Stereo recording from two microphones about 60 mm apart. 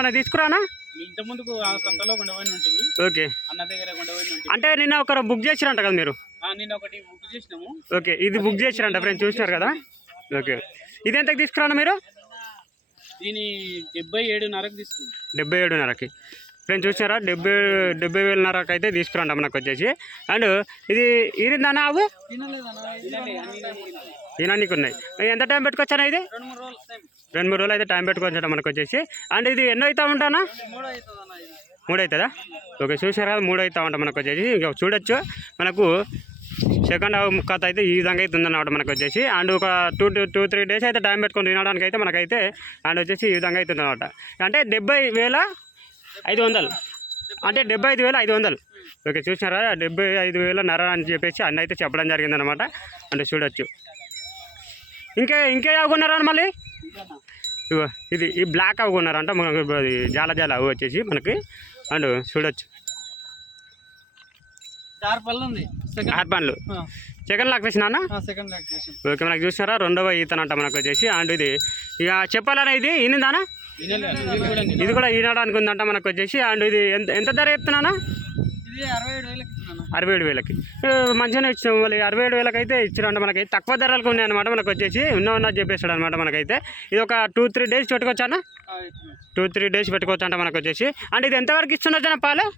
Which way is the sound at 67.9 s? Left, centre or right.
Left.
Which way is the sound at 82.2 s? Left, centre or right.
Left.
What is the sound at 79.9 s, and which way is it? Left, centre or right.
Speech, left.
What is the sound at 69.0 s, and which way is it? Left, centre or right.
Speech, left.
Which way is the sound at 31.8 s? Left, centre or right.
Left.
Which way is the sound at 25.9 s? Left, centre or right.
Left.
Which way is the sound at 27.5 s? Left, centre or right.
Left.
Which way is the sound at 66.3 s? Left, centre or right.
Left.